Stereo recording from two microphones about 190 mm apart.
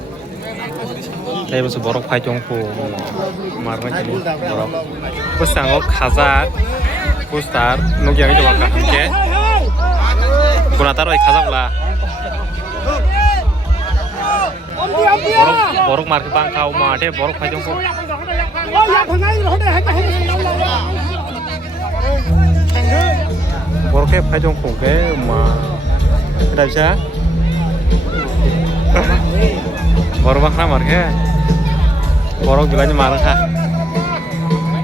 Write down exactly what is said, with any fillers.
তাই বছর বরফ খাই চংপো মারবাই চিনি বরফ পুস্তাঙ্গ খাজা পুস্তার নগিয়া itu baka hamke guna taro খাজা bla বরফ বরফ মারকে বাং খাও মাঠে বরফ খাই চংপো বরফে খাই চংপো ke ma এটা bisa বরফ খানা মারকে বরফ দিবানি মারখা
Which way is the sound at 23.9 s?
15° right (ahead or behind).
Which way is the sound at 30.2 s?
5° right (ahead or behind).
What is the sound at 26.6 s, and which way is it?
Speech, 25° right (ahead or behind).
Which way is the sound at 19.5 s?
25° right (ahead or behind).